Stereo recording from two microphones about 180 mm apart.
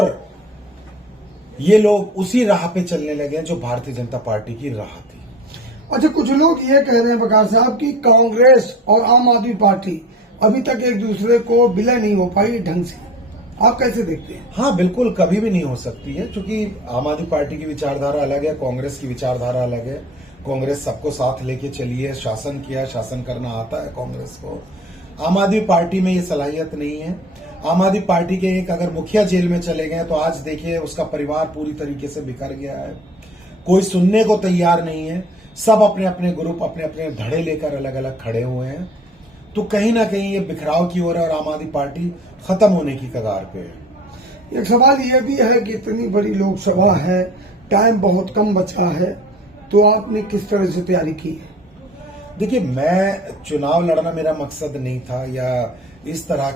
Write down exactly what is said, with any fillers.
ये लोग उसी राह पे चलने लगे हैं जो भारतीय जनता पार्टी की राह थी। अच्छा, कुछ लोग ये कह रहे हैं बकार साहब कि कांग्रेस और आम आदमी पार्टी अभी तक एक दूसरे को विलय नहीं हो पाई ढंग से, आप कैसे देखते हैं? हाँ बिल्कुल, कभी भी नहीं हो सकती है, क्योंकि आम आदमी पार्टी की विचारधारा अलग है, कांग्रेस की विचारधारा अलग है। कांग्रेस सबको साथ लेके चली है, शासन किया, शासन करना आता है कांग्रेस को। आम आदमी पार्टी में ये सलाहियत नहीं है। आम आदमी पार्टी के एक अगर मुखिया जेल में चले गए तो आज देखिए उसका परिवार पूरी तरीके से बिखर गया है, कोई सुनने को तैयार नहीं है, सब अपने अपने ग्रुप अपने अपने धड़े लेकर अलग अलग खड़े हुए हैं। तो कहीं ना कहीं ये बिखराव की ओर है और आम आदमी पार्टी खत्म होने की कगार पे है। एक सवाल ये भी है कि इतनी बड़ी लोकसभा है, टाइम बहुत कम बचा है, तो आपने किस तरह से तैयारी की है? देखिए, मैं चुनाव लड़ना मेरा मकसद नहीं था या इस तरह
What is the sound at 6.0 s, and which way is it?
A man's voice, 65° right (ahead or behind).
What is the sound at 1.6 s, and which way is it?
Speech, centre (ahead or behind).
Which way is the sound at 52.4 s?
Centre (ahead or behind).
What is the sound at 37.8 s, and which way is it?
Speech, centre (ahead or behind).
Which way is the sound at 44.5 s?
65° right (ahead or behind).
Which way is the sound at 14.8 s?
Centre (ahead or behind).